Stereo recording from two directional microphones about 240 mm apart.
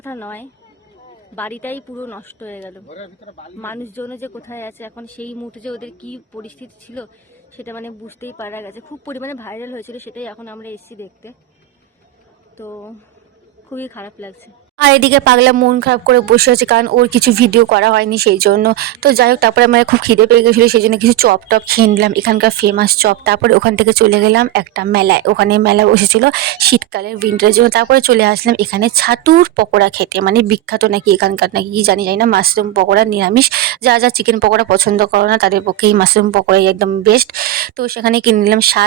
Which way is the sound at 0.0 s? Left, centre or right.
Centre.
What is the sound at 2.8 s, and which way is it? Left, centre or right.
A man's voice, left.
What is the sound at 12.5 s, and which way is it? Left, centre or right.
Speech, centre.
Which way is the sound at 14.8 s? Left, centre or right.
Right.